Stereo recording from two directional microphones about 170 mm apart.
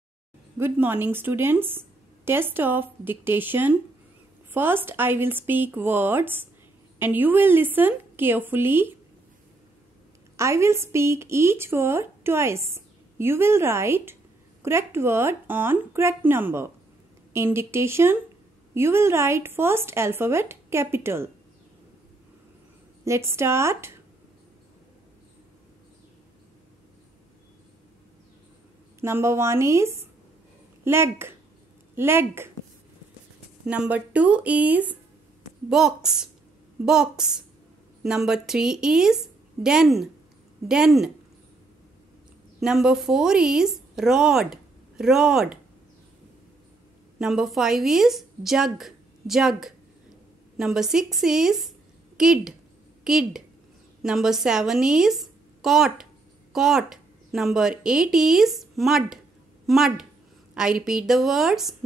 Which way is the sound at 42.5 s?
5° right (ahead or behind).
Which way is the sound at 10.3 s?
15° right (ahead or behind).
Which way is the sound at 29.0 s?
15° right (ahead or behind).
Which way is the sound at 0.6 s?
10° right (ahead or behind).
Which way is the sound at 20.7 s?
15° right (ahead or behind).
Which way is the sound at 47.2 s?
Centre (ahead or behind).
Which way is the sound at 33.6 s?
5° right (ahead or behind).